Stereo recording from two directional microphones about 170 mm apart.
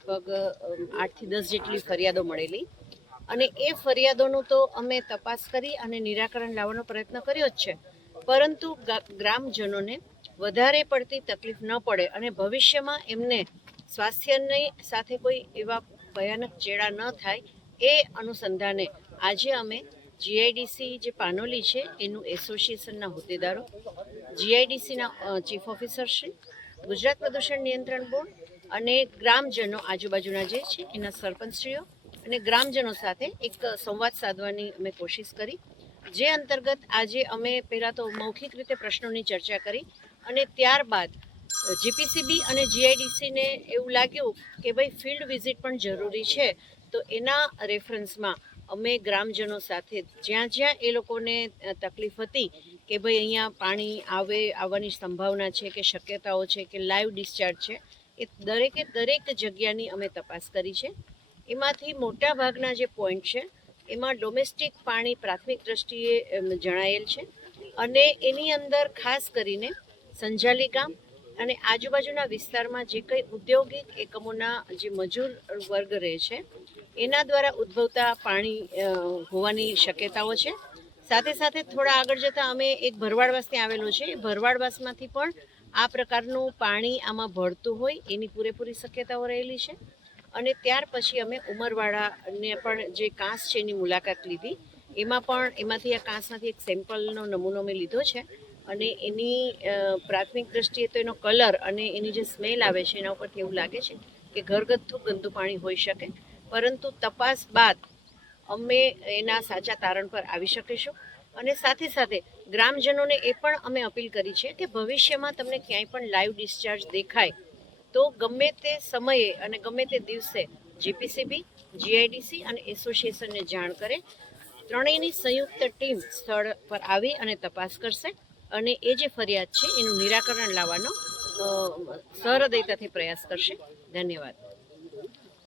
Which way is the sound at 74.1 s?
Centre (ahead or behind).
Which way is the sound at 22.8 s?
Centre (ahead or behind).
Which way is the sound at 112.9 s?
Centre (ahead or behind).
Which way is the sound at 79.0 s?
10° left (ahead or behind).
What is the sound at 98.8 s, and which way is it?
Speech, 40° right (ahead or behind).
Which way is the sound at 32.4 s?
Centre (ahead or behind).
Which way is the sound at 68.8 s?
Centre (ahead or behind).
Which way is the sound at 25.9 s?
5° right (ahead or behind).